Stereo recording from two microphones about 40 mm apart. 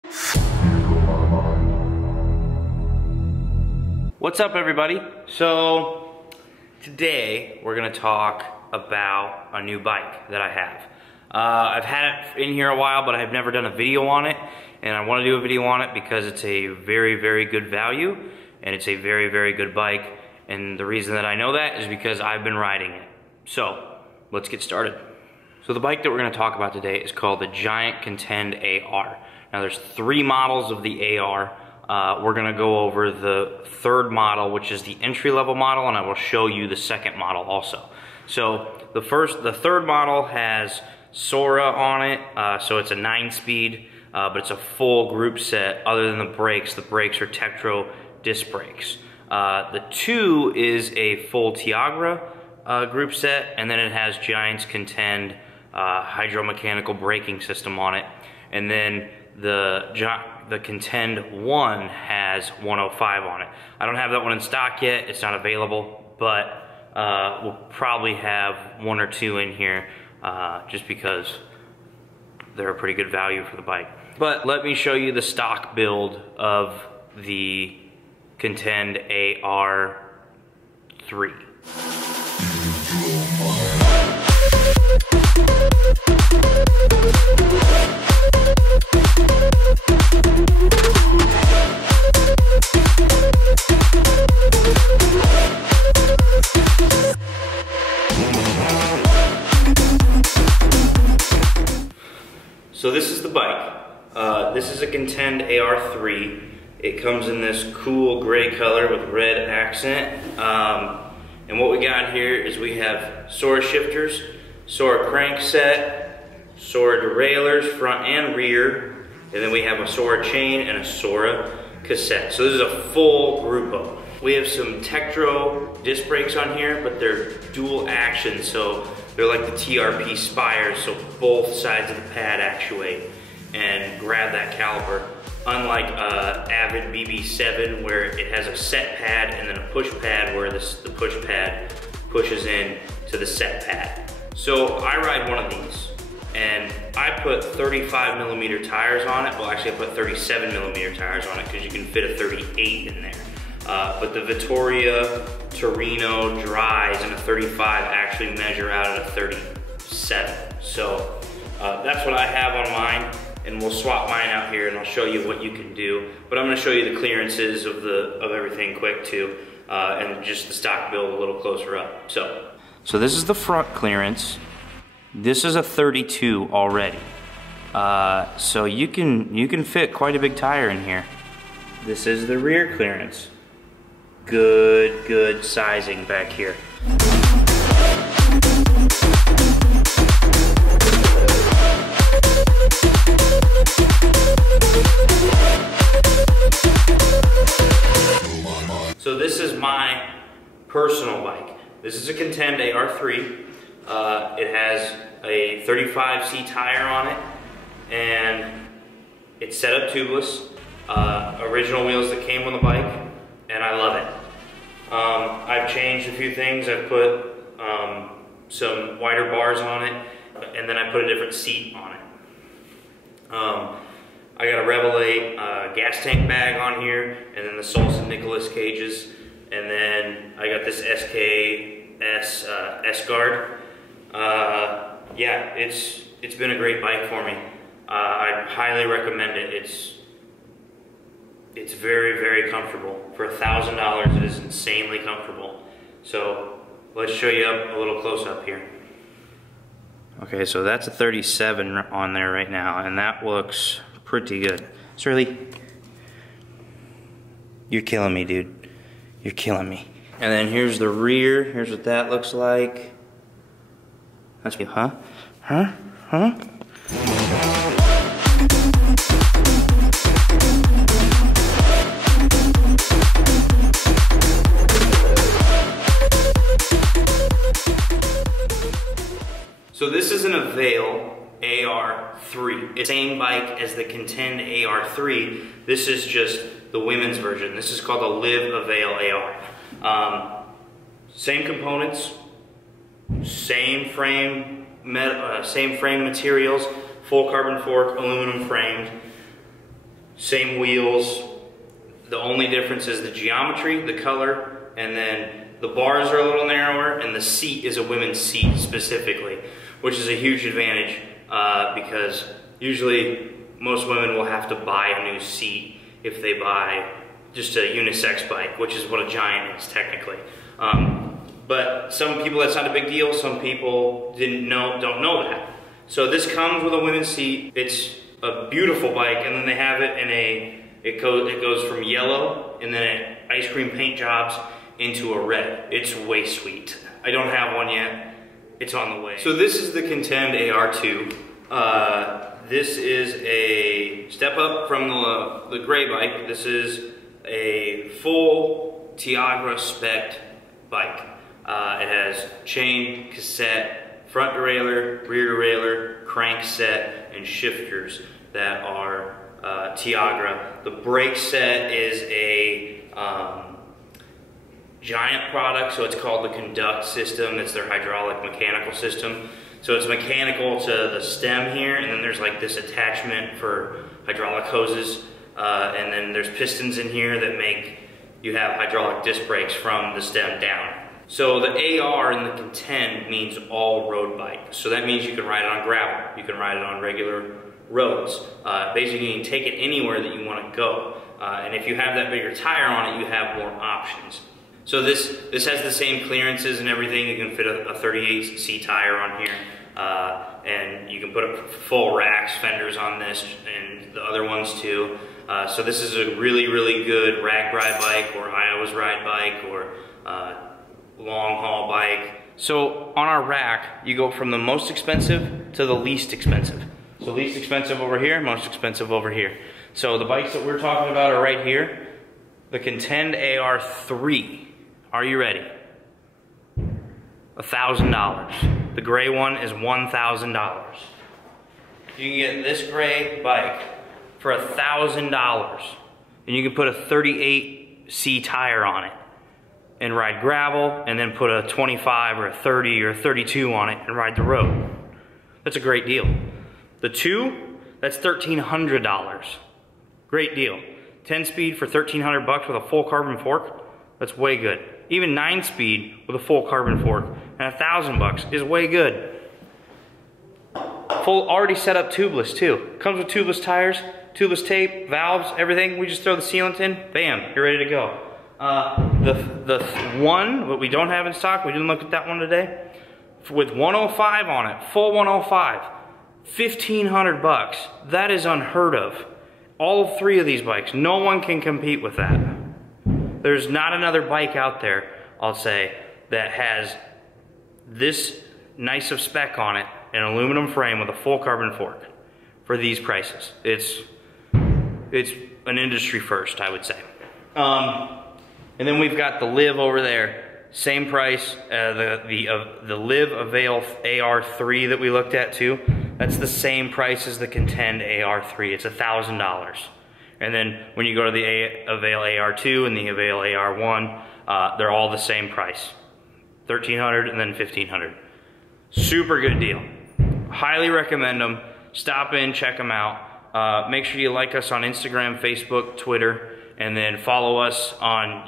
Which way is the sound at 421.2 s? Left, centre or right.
Right.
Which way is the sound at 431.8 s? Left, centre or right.
Centre.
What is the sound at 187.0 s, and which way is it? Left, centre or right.
Music, centre.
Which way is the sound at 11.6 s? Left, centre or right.
Centre.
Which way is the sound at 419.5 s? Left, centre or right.
Right.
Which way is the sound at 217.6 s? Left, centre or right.
Centre.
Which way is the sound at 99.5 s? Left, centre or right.
Centre.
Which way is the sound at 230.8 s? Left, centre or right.
Centre.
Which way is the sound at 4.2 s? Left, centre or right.
Centre.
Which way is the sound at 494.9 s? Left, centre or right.
Centre.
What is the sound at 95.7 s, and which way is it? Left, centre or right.
Music, centre.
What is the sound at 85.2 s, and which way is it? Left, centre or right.
Music, centre.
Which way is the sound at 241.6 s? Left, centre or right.
Centre.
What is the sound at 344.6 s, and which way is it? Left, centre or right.
Speech, centre.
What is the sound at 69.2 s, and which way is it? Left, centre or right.
A man's voice, centre.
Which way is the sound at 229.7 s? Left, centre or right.
Centre.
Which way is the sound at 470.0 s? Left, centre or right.
Centre.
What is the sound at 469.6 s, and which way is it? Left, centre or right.
A man's voice, centre.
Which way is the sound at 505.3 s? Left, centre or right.
Centre.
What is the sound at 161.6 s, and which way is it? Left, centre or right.
A man's voice, centre.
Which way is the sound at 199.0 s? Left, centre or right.
Centre.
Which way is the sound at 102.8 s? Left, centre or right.
Centre.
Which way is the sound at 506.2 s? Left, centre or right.
Centre.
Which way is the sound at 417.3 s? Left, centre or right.
Centre.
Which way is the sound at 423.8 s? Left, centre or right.
Centre.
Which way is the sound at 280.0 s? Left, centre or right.
Centre.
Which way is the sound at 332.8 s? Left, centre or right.
Centre.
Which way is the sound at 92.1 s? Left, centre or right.
Centre.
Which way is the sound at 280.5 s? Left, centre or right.
Centre.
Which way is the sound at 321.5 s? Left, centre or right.
Right.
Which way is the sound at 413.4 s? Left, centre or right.
Centre.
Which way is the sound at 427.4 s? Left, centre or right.
Centre.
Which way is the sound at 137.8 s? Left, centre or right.
Centre.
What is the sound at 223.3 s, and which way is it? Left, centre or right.
A man's voice, centre.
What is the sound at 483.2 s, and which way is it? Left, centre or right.
A man's voice, centre.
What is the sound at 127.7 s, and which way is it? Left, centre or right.
A man's voice, centre.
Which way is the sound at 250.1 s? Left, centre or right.
Centre.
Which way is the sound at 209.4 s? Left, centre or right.
Centre.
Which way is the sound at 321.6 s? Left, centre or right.
Right.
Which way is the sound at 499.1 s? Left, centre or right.
Centre.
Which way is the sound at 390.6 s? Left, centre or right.
Centre.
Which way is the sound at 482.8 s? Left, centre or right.
Centre.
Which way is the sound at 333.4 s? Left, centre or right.
Centre.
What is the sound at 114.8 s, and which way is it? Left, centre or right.
A man's voice, centre.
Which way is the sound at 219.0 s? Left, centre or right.
Centre.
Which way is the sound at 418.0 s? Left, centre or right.
Right.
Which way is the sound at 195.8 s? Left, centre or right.
Centre.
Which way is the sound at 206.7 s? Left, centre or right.
Centre.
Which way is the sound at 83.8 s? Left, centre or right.
Centre.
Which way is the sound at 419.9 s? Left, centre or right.
Centre.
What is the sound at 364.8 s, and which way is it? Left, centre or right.
Speech, centre.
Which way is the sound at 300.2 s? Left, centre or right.
Right.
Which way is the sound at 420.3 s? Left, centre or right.
Right.